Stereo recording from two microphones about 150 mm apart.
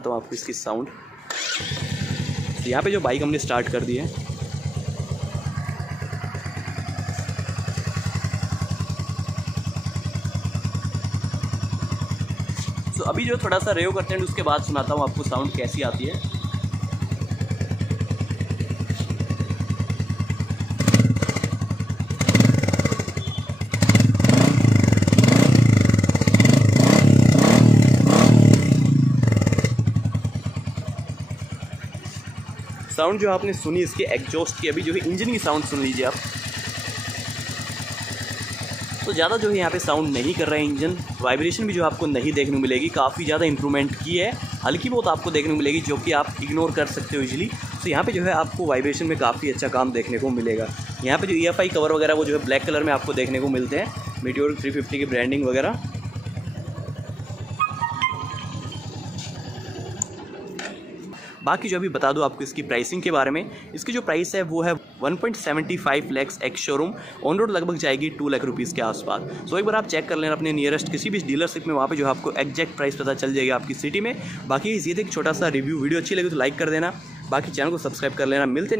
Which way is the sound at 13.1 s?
10° right (ahead or behind).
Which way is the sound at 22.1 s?
15° left (ahead or behind).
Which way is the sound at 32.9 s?
10° right (ahead or behind).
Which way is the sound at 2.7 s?
Centre (ahead or behind).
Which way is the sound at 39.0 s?
5° right (ahead or behind).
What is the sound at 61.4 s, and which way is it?
Speech, centre (ahead or behind).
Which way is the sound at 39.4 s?
5° right (ahead or behind).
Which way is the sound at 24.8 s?
15° left (ahead or behind).